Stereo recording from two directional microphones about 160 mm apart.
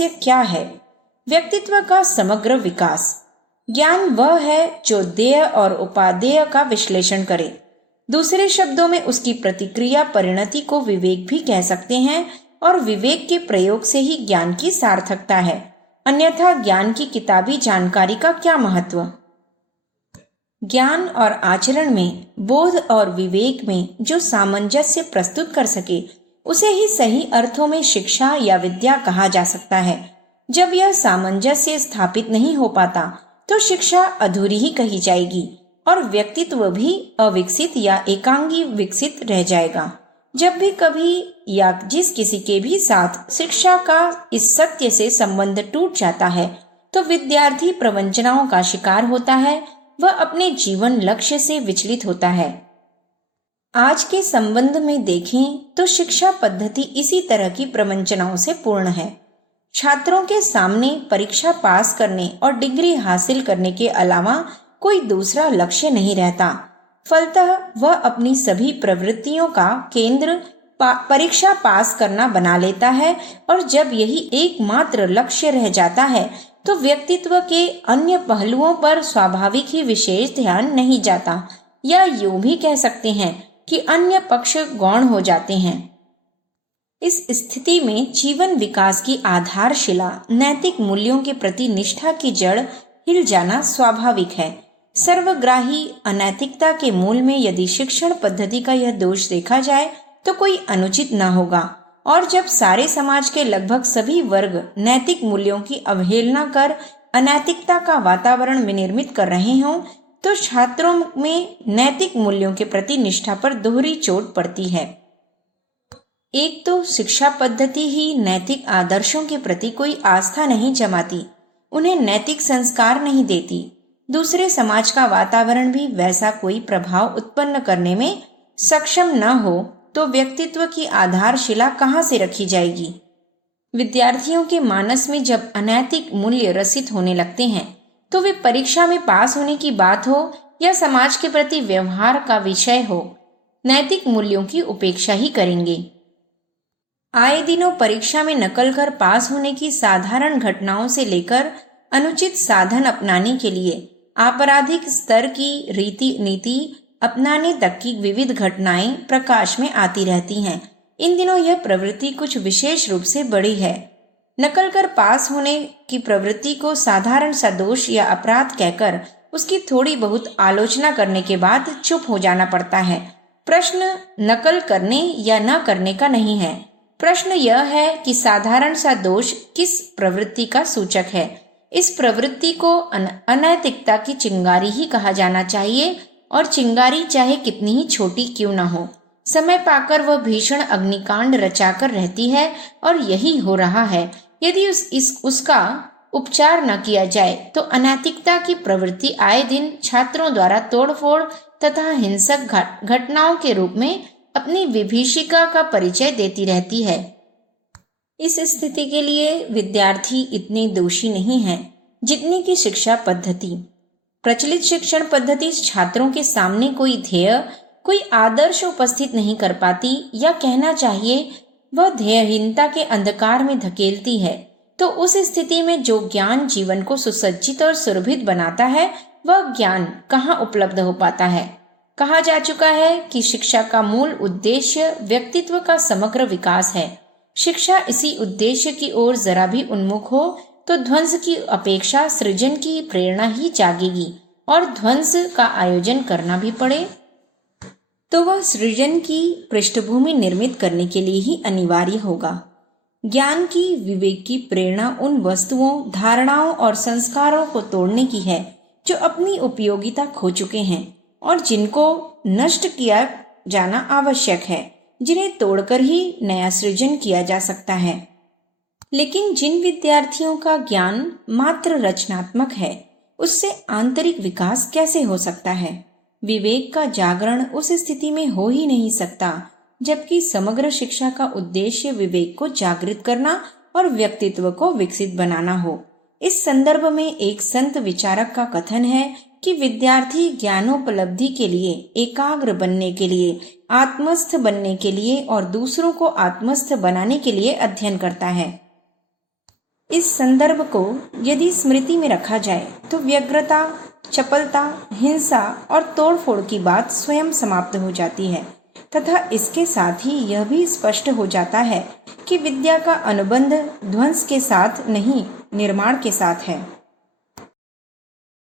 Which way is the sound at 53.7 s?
35° right (ahead or behind).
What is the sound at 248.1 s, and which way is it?
A woman's voice, 35° right (ahead or behind).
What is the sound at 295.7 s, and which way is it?
A woman's voice, 35° right (ahead or behind).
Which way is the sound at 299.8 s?
35° right (ahead or behind).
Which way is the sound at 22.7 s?
35° right (ahead or behind).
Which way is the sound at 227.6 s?
40° right (ahead or behind).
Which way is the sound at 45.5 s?
35° right (ahead or behind).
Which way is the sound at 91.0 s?
35° right (ahead or behind).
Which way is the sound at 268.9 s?
40° right (ahead or behind).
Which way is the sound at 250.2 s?
35° right (ahead or behind).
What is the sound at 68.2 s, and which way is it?
A woman's voice, 35° right (ahead or behind).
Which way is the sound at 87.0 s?
30° right (ahead or behind).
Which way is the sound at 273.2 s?
40° right (ahead or behind).